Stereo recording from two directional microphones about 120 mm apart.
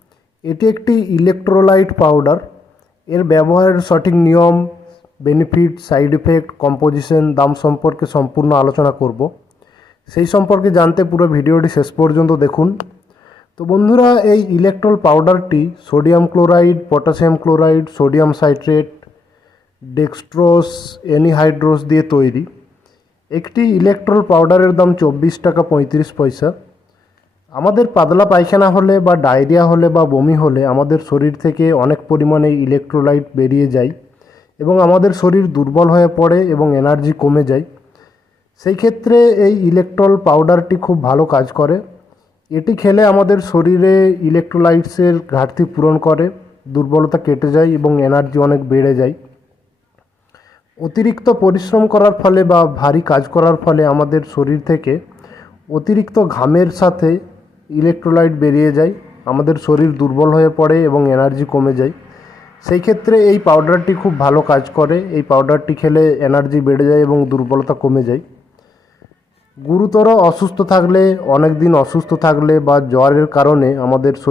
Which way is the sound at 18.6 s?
35° left (ahead or behind).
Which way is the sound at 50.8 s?
30° left (ahead or behind).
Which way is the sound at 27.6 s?
30° left (ahead or behind).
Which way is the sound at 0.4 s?
35° left (ahead or behind).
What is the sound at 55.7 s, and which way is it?
A man's voice, 35° left (ahead or behind).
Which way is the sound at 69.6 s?
30° left (ahead or behind).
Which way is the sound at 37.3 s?
35° left (ahead or behind).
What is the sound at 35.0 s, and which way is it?
Speech, 30° left (ahead or behind).